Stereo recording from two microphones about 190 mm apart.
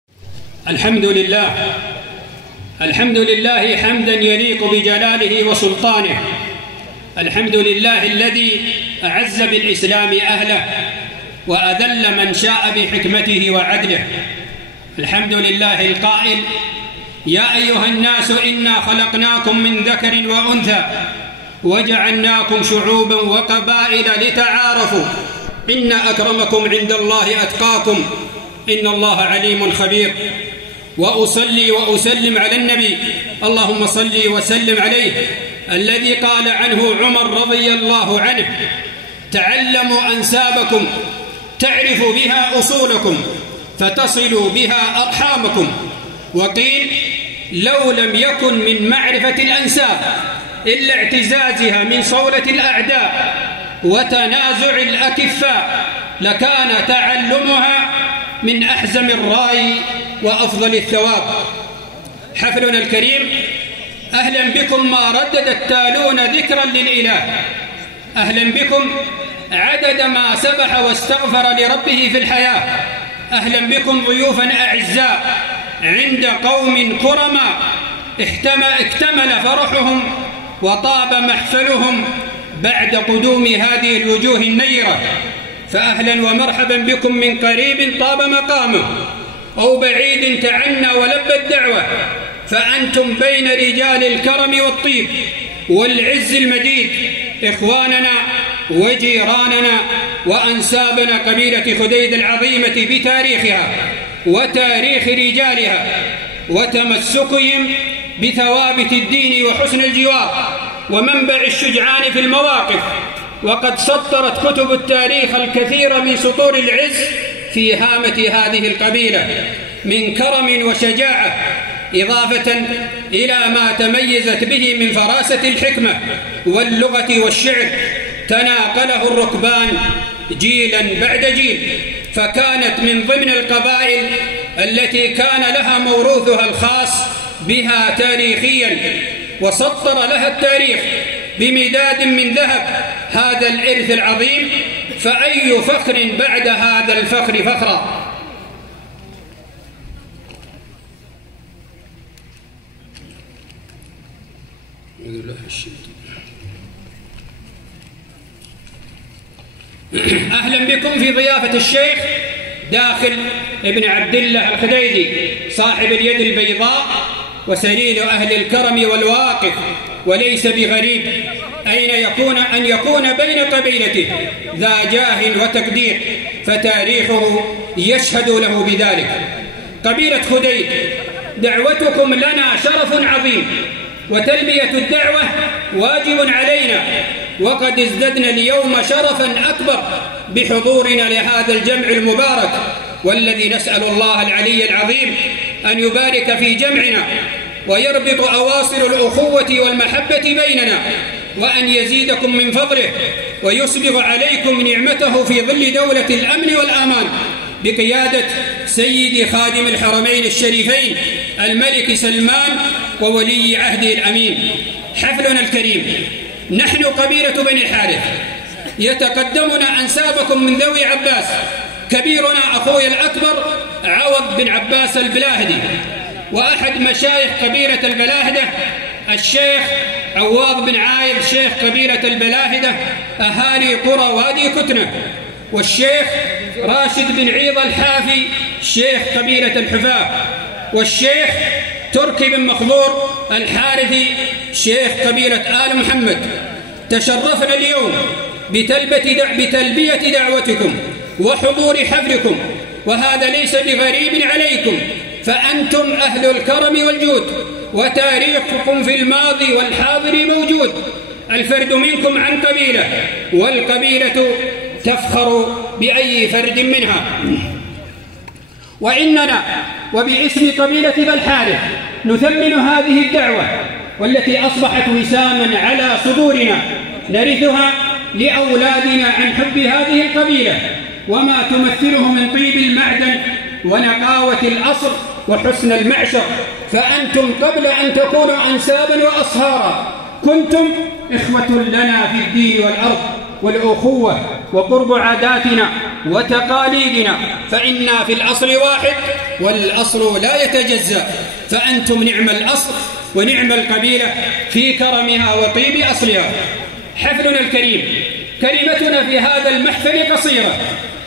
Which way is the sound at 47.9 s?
60° right (ahead or behind).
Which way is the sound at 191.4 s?
60° right (ahead or behind).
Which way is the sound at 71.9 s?
65° right (ahead or behind).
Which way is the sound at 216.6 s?
55° right (ahead or behind).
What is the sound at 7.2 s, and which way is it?
A man's voice, 60° right (ahead or behind).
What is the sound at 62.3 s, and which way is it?
A man's voice, 60° right (ahead or behind).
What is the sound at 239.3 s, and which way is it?
A man's voice, 60° right (ahead or behind).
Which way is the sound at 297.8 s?
40° right (ahead or behind).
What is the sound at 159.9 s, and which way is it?
A man's voice, 60° right (ahead or behind).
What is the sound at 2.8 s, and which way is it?
A man's voice, 60° right (ahead or behind).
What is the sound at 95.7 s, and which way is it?
A man's voice, 60° right (ahead or behind).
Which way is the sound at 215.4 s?
55° right (ahead or behind).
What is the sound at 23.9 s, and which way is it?
A man's voice, 60° right (ahead or behind).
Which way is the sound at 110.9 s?
40° right (ahead or behind).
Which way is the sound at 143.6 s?
60° right (ahead or behind).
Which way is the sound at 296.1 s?
Centre (ahead or behind).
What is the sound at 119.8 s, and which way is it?
A man's voice, 55° right (ahead or behind).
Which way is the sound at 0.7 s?
60° right (ahead or behind).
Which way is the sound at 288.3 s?
30° left (ahead or behind).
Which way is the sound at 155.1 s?
60° right (ahead or behind).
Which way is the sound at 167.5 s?
65° right (ahead or behind).